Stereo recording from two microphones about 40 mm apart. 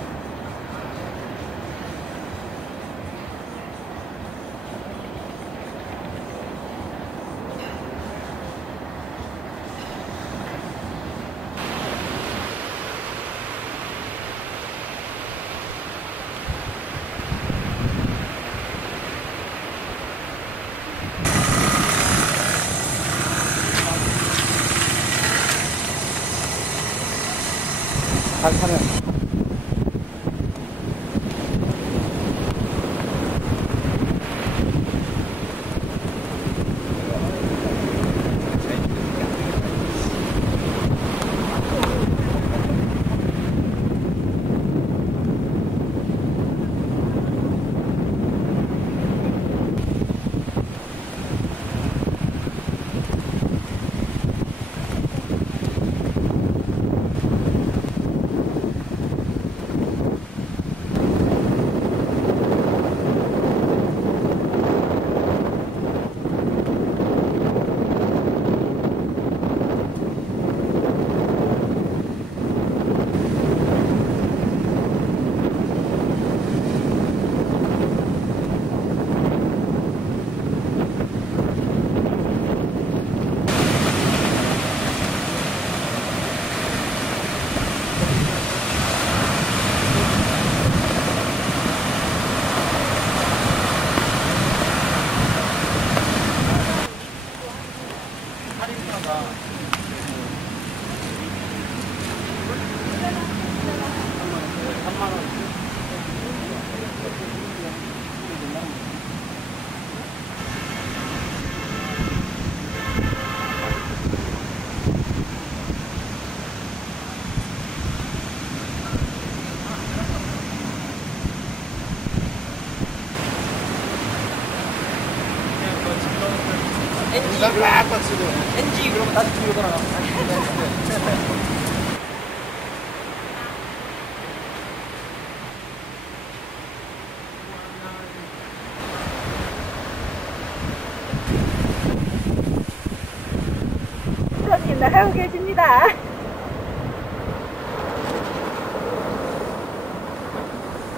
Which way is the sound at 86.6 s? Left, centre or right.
Centre.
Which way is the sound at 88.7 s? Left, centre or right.
Left.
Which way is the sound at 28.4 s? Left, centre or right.
Right.